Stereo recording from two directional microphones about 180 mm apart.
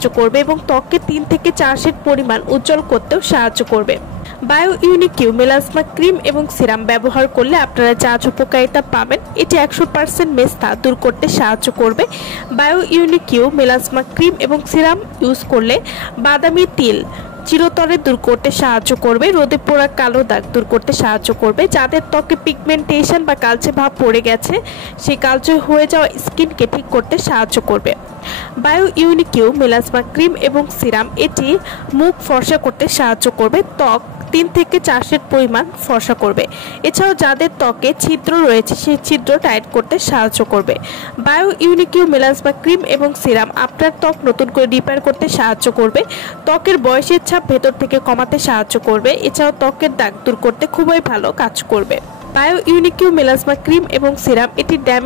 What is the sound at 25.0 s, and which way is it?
Speech, 60° left (ahead or behind).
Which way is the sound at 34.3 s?
65° left (ahead or behind).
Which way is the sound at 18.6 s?
70° left (ahead or behind).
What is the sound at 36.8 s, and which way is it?
Speech, 65° left (ahead or behind).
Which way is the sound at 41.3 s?
60° left (ahead or behind).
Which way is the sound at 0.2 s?
60° left (ahead or behind).